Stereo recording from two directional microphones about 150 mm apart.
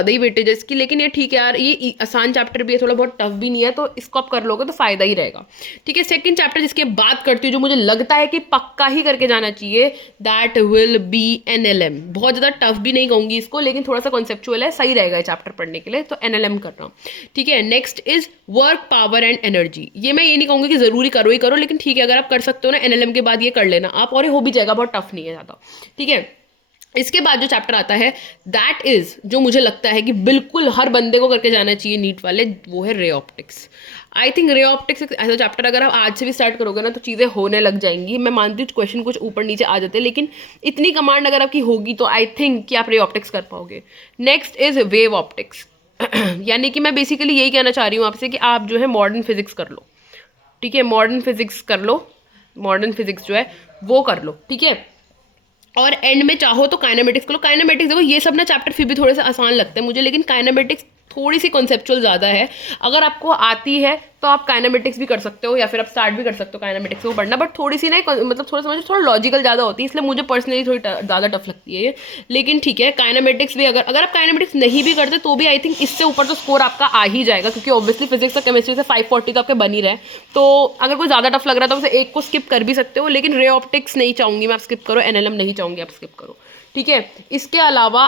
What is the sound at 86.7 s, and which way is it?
A woman's voice, 20° left (ahead or behind).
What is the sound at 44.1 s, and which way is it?
Speech, 5° right (ahead or behind).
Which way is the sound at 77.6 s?
25° right (ahead or behind).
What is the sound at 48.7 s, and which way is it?
A woman's voice, 10° right (ahead or behind).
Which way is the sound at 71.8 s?
45° left (ahead or behind).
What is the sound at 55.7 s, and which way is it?
Speech, 60° left (ahead or behind).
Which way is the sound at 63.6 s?
10° right (ahead or behind).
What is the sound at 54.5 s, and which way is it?
A woman's voice, 30° left (ahead or behind).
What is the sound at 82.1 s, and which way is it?
A woman's voice, 50° right (ahead or behind).